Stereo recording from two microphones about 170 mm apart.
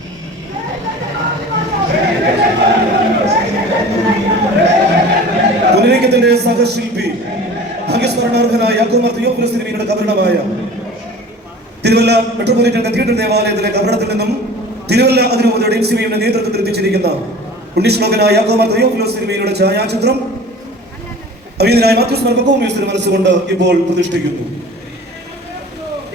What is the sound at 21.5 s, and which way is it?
A man's voice, 75° right (ahead or behind).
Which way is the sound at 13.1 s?
75° right (ahead or behind).